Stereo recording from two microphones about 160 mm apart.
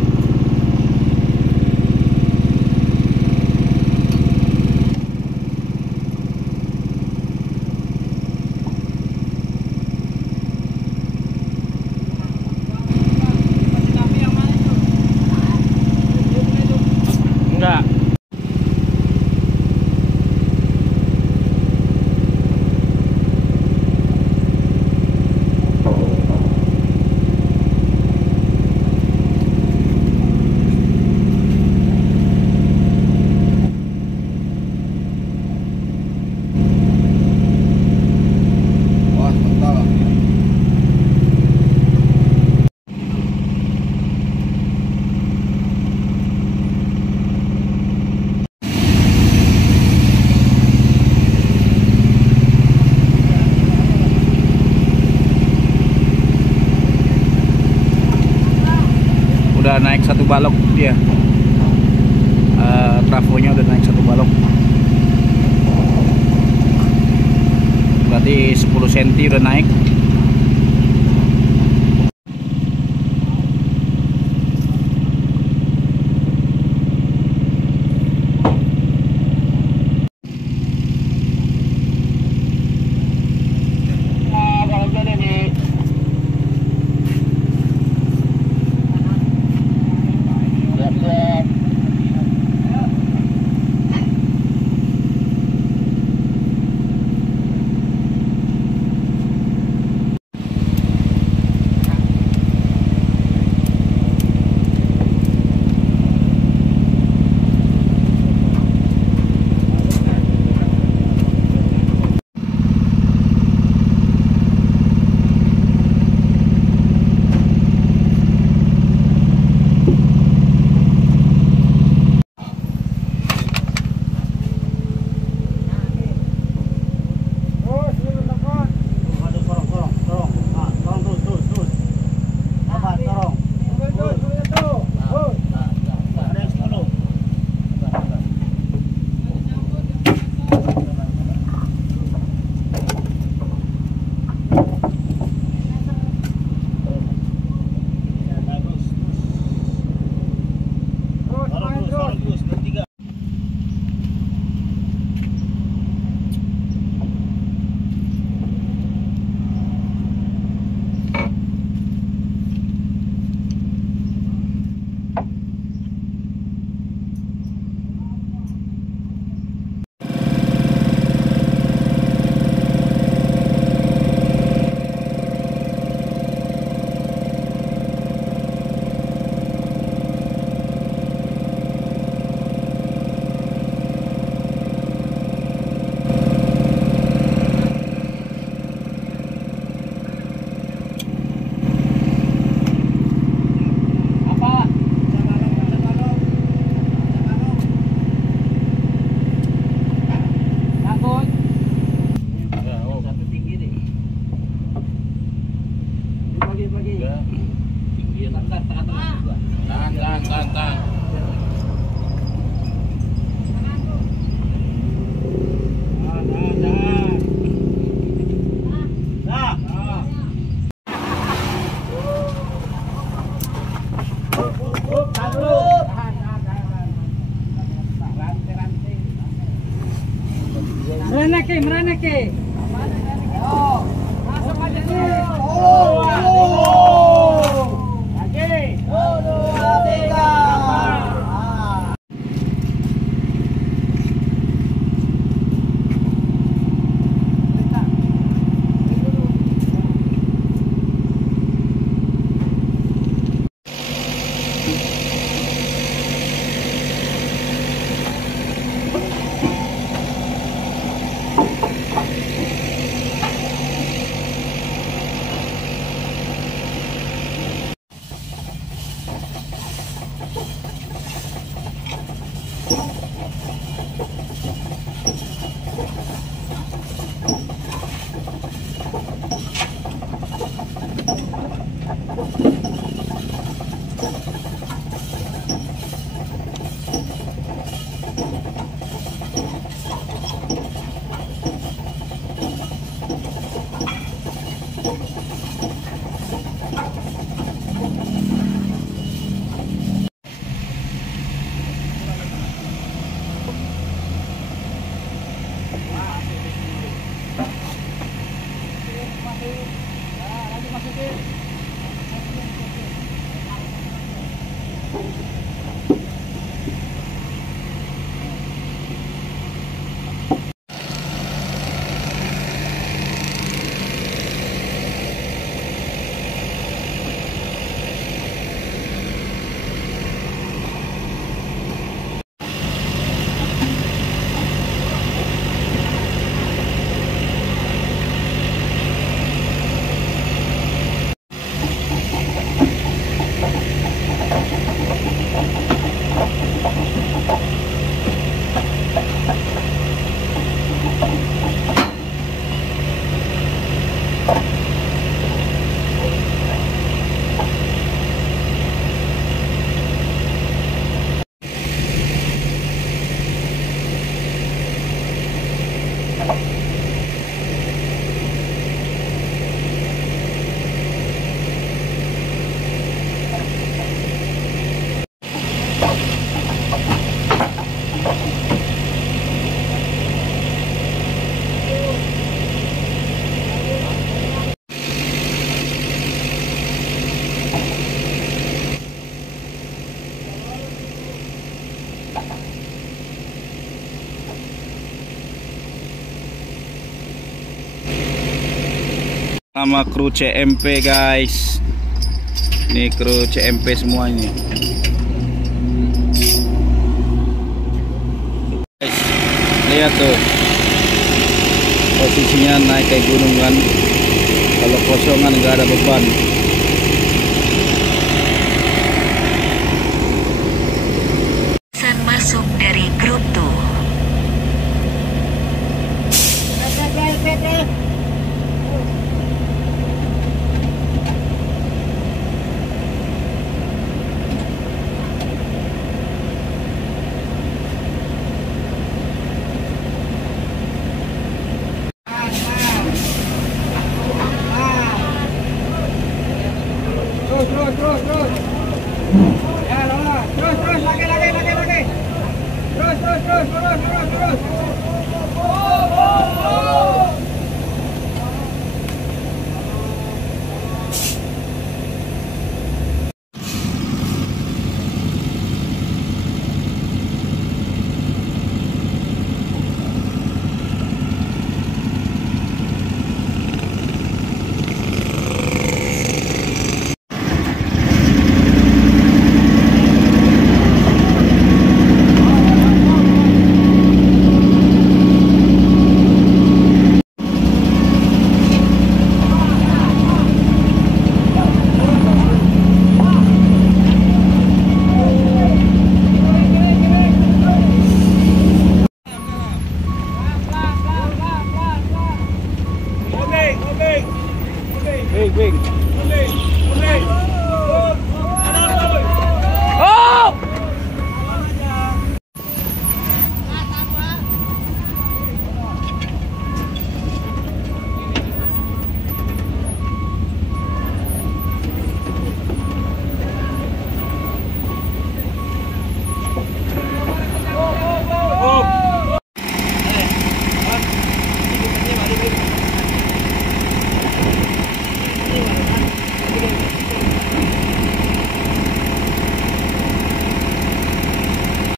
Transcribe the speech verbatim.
Udah naik satu balok dia, uh, trafonya udah naik satu balok, berarti sepuluh senti udah naik. Meranake, meranake. Oh, masuk aja dulu. Oh, oh. Lagi. Oh, dua, tiga. Sama kru C M P guys, ini kru C M P semuanya guys. Lihat tuh posisinya naik kayak gunung kan, kalau kosongan nggak ada beban. Pesan masuk dari grup tuh. Terus, terus, terus. Ya, lolos. Terus, terus, lagi, lagi, lagi, lagi. Terus, terus, terus, terus, terus, terus. Big, big. Oh!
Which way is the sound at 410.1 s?
30° left (ahead or behind).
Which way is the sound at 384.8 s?
70° left (ahead or behind).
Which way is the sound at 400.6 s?
Centre (ahead or behind).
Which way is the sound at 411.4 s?
35° left (ahead or behind).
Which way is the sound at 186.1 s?
Centre (ahead or behind).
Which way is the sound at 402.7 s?
5° left (ahead or behind).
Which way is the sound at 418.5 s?
25° left (ahead or behind).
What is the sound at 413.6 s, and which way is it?
Vehicle, 60° left (ahead or behind).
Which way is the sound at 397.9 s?
65° left (ahead or behind).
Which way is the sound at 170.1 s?
5° right (ahead or behind).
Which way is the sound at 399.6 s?
10° left (ahead or behind).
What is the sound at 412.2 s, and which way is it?
Speech, 45° left (ahead or behind).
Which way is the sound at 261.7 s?
75° left (ahead or behind).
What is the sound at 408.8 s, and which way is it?
Vehicle, 10° left (ahead or behind).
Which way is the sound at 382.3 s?
50° left (ahead or behind).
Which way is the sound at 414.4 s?
45° left (ahead or behind).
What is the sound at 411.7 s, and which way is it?
Engine, 50° left (ahead or behind).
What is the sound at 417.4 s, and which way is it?
Vehicle, 55° left (ahead or behind).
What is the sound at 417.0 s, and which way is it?
Vehicle, 40° left (ahead or behind).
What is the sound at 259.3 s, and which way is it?
Vehicle, 40° left (ahead or behind).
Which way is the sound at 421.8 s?
65° right (ahead or behind).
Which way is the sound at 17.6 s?
15° right (ahead or behind).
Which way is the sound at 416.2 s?
65° left (ahead or behind).